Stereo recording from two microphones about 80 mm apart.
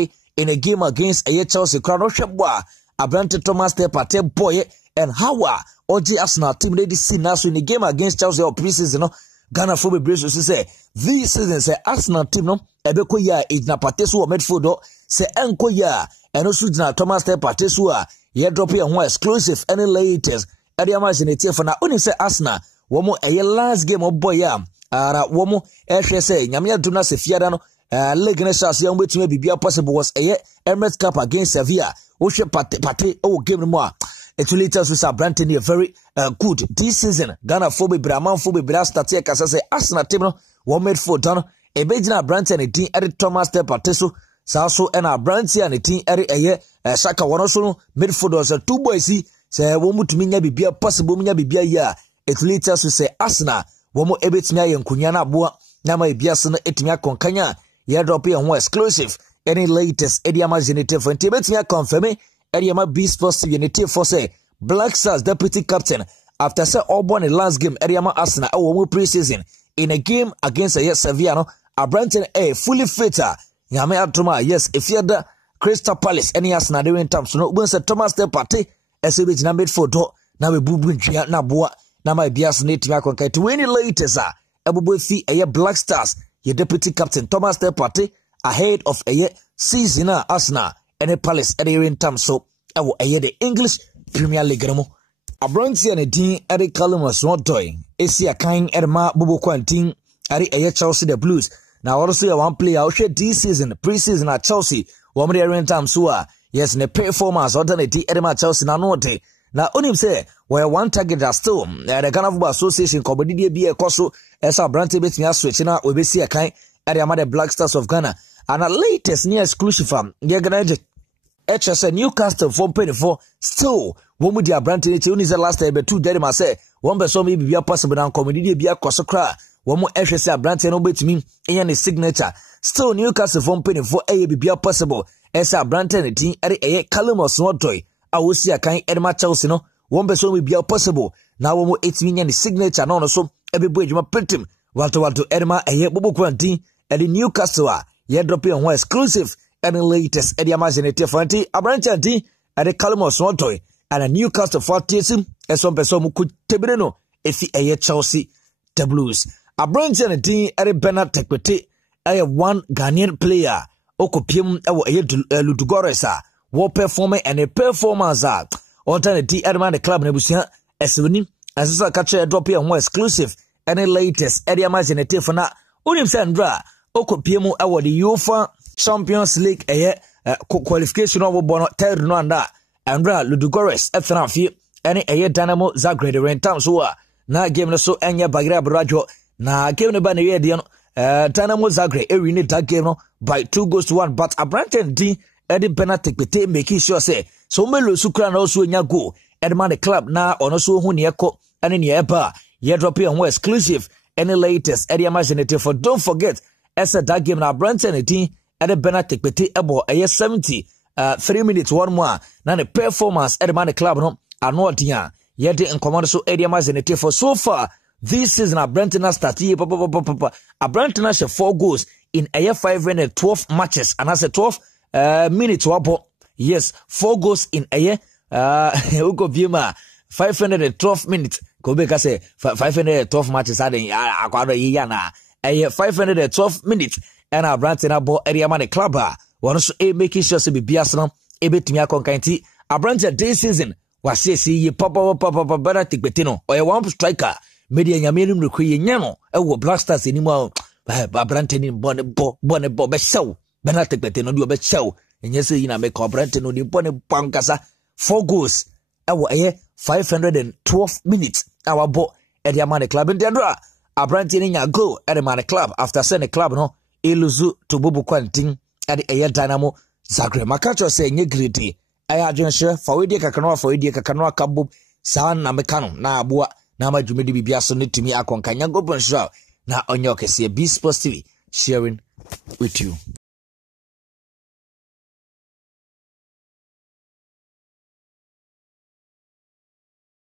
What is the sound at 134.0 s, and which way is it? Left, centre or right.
Speech, right.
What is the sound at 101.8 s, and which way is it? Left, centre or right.
Speech, right.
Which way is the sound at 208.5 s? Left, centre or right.
Right.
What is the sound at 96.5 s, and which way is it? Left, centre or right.
Speech, right.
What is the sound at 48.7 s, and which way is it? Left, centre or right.
Speech, right.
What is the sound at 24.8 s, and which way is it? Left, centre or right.
Speech, right.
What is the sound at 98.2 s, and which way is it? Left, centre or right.
Speech, right.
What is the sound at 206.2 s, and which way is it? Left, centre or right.
Speech, right.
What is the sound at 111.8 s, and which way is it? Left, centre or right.
Speech, right.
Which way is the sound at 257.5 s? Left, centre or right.
Right.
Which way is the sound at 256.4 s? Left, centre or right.
Right.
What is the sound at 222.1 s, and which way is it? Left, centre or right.
Speech, right.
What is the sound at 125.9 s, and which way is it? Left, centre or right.
Speech, right.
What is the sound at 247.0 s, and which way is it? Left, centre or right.
Speech, centre.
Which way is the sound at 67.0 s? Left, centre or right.
Right.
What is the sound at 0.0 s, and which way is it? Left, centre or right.
Speech, right.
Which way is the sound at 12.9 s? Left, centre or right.
Right.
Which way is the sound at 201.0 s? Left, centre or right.
Right.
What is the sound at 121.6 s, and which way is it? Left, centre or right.
Speech, right.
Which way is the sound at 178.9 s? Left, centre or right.
Right.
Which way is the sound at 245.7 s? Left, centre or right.
Centre.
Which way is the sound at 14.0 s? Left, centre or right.
Right.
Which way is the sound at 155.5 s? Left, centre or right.
Right.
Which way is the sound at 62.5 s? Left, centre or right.
Right.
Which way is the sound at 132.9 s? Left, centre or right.
Right.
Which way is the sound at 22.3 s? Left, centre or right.
Right.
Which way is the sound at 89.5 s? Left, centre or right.
Right.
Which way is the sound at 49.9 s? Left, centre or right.
Right.